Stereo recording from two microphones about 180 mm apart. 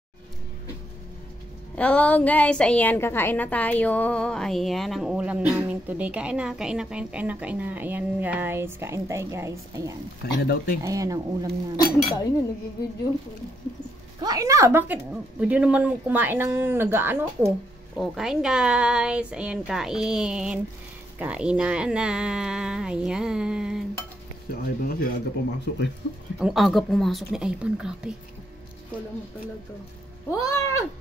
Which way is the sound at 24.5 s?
55° left (ahead or behind).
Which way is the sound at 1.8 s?
5° left (ahead or behind).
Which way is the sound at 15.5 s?
5° right (ahead or behind).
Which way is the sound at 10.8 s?
20° right (ahead or behind).